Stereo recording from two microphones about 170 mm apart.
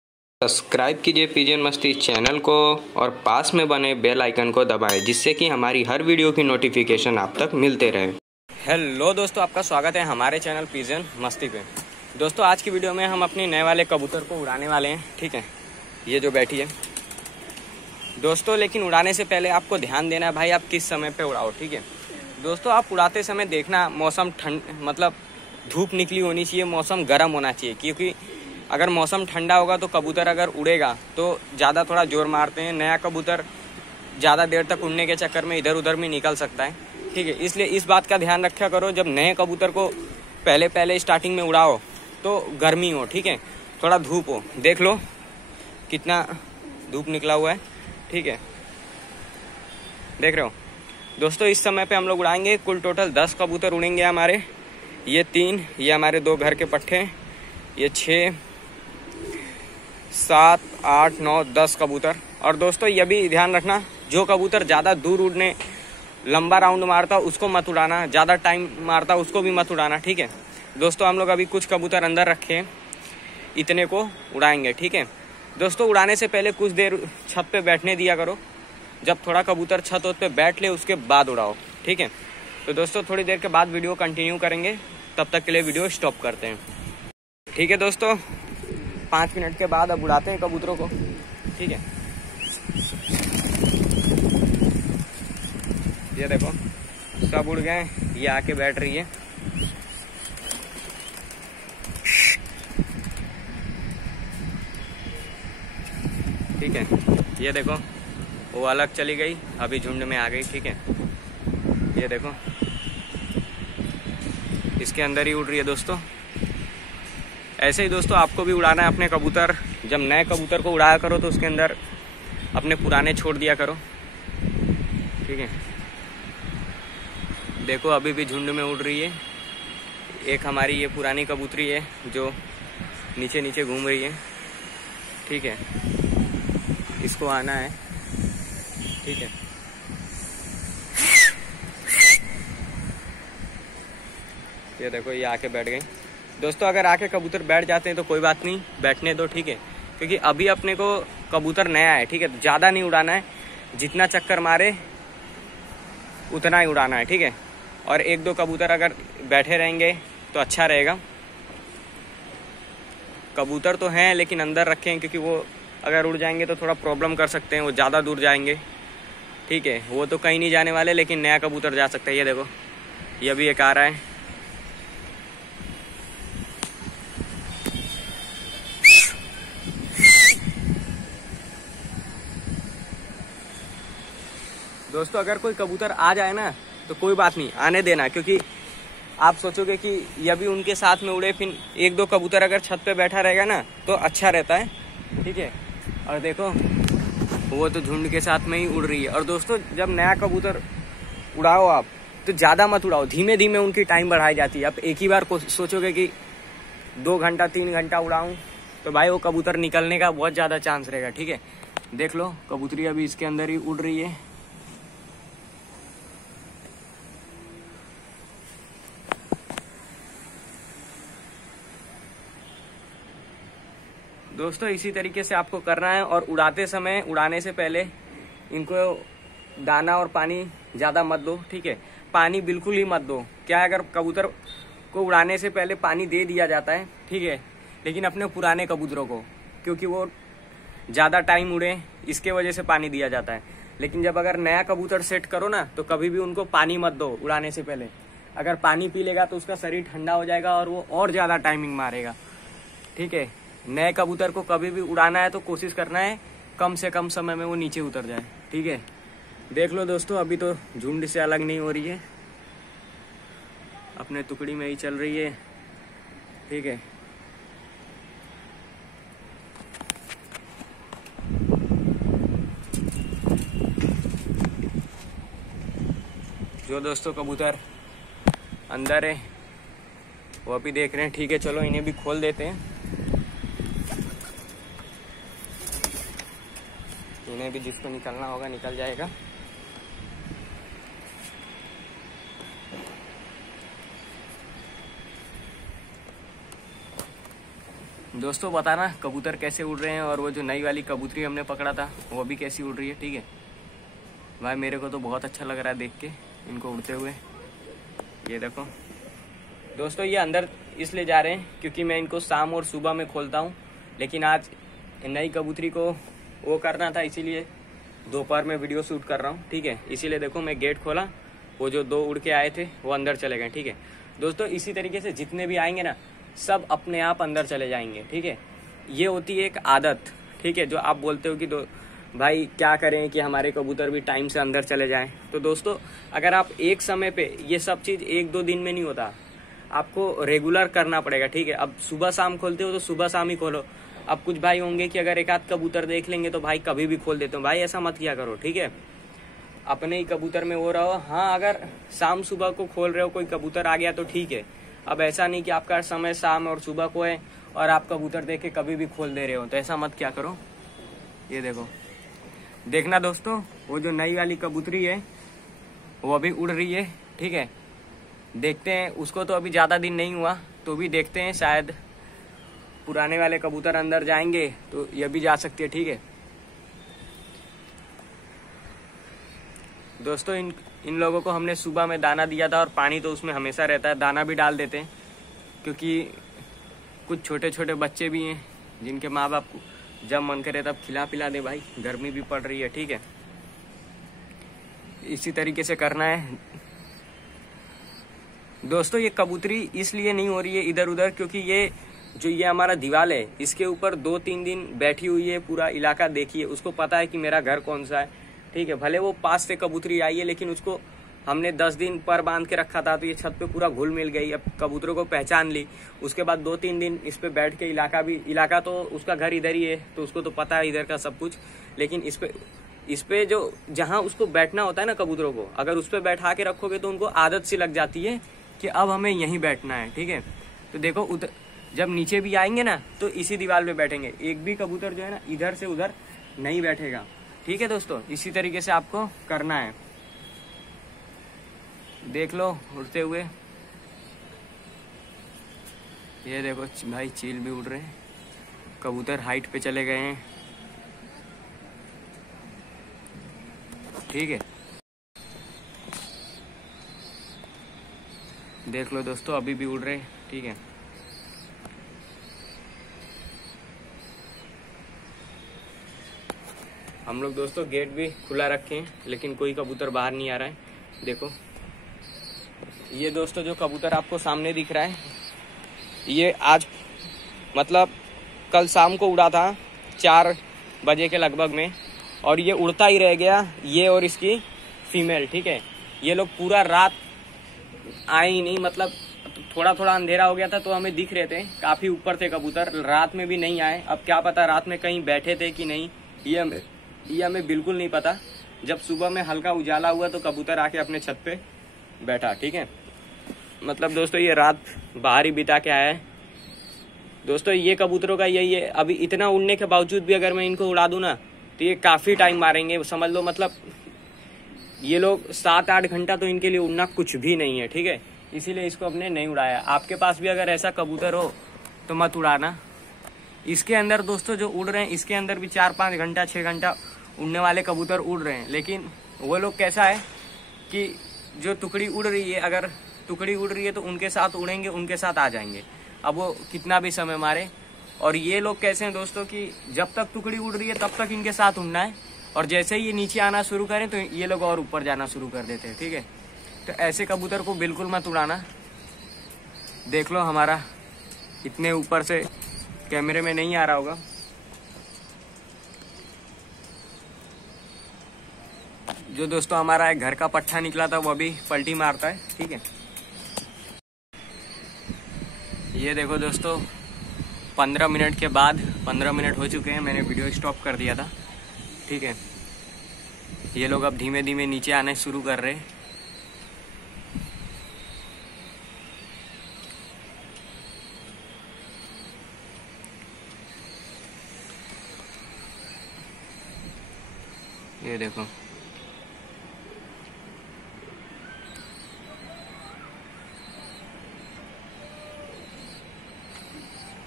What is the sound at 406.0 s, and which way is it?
Speech, 10° left (ahead or behind).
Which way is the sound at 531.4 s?
Centre (ahead or behind).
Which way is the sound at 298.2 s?
5° right (ahead or behind).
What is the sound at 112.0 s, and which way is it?
Speech, 10° left (ahead or behind).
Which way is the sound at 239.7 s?
15° right (ahead or behind).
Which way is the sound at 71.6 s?
Centre (ahead or behind).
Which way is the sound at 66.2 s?
10° left (ahead or behind).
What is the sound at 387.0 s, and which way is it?
Speech, centre (ahead or behind).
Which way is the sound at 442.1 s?
5° right (ahead or behind).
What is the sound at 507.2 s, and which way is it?
A man's voice, 10° left (ahead or behind).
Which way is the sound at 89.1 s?
15° right (ahead or behind).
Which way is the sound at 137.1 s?
15° right (ahead or behind).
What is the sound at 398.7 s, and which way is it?
Speech, 5° left (ahead or behind).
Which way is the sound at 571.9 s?
15° right (ahead or behind).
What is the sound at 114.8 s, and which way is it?
Speech, centre (ahead or behind).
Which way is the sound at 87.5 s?
5° right (ahead or behind).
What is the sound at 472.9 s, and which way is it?
Speech, 15° right (ahead or behind).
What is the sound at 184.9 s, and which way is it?
Speech, 5° right (ahead or behind).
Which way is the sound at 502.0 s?
10° right (ahead or behind).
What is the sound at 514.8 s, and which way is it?
A man's voice, 5° left (ahead or behind).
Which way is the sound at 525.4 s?
5° left (ahead or behind).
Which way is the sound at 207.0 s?
15° left (ahead or behind).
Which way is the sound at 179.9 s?
Centre (ahead or behind).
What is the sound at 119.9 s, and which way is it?
Speech, 30° left (ahead or behind).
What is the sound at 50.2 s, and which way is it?
A man's voice, 15° left (ahead or behind).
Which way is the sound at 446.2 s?
Centre (ahead or behind).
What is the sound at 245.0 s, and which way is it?
A man's voice, centre (ahead or behind).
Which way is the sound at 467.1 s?
10° right (ahead or behind).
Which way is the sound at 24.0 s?
Centre (ahead or behind).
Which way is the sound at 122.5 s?
Centre (ahead or behind).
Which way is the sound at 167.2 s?
Centre (ahead or behind).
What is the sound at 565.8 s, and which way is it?
A man's voice, centre (ahead or behind).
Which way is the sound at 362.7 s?
Centre (ahead or behind).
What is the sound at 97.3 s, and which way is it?
Speech, 5° right (ahead or behind).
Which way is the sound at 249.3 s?
10° left (ahead or behind).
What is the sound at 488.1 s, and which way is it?
Speech, 5° right (ahead or behind).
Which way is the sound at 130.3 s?
Centre (ahead or behind).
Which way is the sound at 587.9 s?
5° right (ahead or behind).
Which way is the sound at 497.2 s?
10° right (ahead or behind).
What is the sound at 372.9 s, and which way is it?
Speech, 15° right (ahead or behind).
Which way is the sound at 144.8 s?
10° right (ahead or behind).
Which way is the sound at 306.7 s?
15° right (ahead or behind).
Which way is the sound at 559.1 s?
Centre (ahead or behind).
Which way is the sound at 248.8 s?
25° left (ahead or behind).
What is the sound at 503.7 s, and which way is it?
Speech, 5° left (ahead or behind).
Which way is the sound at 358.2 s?
Centre (ahead or behind).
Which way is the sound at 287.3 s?
5° left (ahead or behind).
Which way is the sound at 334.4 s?
15° left (ahead or behind).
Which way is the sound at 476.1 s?
Centre (ahead or behind).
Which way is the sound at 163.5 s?
Centre (ahead or behind).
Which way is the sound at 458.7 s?
Centre (ahead or behind).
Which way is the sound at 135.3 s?
10° left (ahead or behind).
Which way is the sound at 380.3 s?
Centre (ahead or behind).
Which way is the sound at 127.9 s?
Centre (ahead or behind).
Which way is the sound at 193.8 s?
10° right (ahead or behind).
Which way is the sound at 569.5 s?
15° left (ahead or behind).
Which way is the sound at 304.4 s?
Centre (ahead or behind).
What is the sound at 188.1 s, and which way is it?
A man's voice, 10° left (ahead or behind).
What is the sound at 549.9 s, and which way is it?
A man's voice, centre (ahead or behind).